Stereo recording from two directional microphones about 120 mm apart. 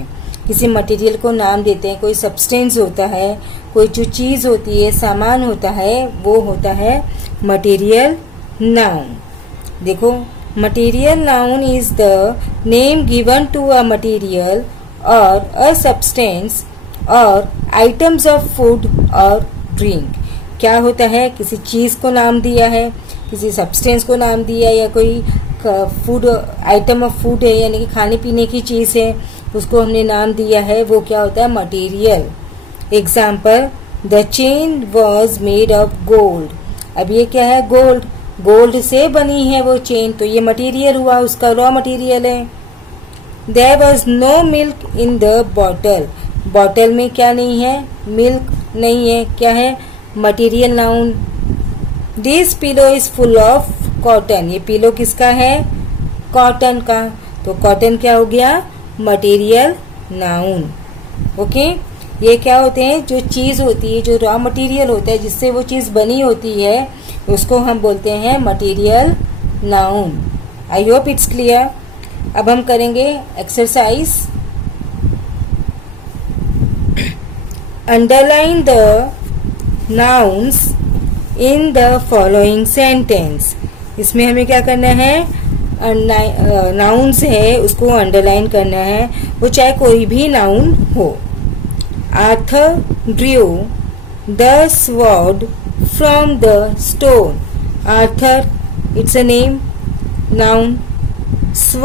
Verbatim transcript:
किसी मटेरियल को नाम देते हैं, कोई सब्सटेंस होता है, कोई जो चीज होती है, सामान होता है, वो होता है मटेरियल नाउन। देखो, material noun is the name given to a material और अ सब्सटेंस और आइटम्स ऑफ फूड और ड्रिंक। क्या होता है, किसी चीज को नाम दिया है, किसी सब्सटेंस को नाम दिया, या कोई फूड आइटम ऑफ फूड है, यानी कि खाने पीने की चीज है, उसको हमने नाम दिया है, वो क्या होता है, material. Example, the chain was made of gold. अब ये क्या है, गोल्ड, गोल्ड से बनी है वो चेन, तो ये मटेरियल हुआ, उसका रॉ मटेरियल है। There was no milk in the bottle. Bottle में क्या नहीं है, मिल्क नहीं है, क्या है, material noun. This pillow is full of cotton. ये पिलो किसका है, कॉटन का, तो कॉटन क्या हो गया, मटेरियल नाउन। ओके, ये क्या होते हैं, जो चीज होती है, जो रॉ मटेरियल होता है, जिससे वो चीज बनी होती है, उसको हम बोलते हैं material noun. I hope it's clear. अब हम करेंगे exercise. Underline the nouns in the following sentence. इसमें हमें क्या करना है, नाउन्स है उसको अंडरलाइन करना है, वो चाहे कोई भी नाउन हो। Arthur Drew the sword from the stone. Arthur, it's a name, noun.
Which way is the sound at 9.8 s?
55° left (ahead or behind).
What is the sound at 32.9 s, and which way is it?
A woman's voice, 60° left (ahead or behind).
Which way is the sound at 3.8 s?
35° left (ahead or behind).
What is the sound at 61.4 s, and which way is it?
A woman's voice, 50° left (ahead or behind).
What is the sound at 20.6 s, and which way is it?
A woman's voice, 60° left (ahead or behind).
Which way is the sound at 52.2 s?
60° left (ahead or behind).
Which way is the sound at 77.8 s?
70° left (ahead or behind).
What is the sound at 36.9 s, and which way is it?
Speech, 45° left (ahead or behind).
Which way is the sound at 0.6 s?
45° left (ahead or behind).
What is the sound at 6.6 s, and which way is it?
Speech, 65° left (ahead or behind).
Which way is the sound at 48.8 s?
50° left (ahead or behind).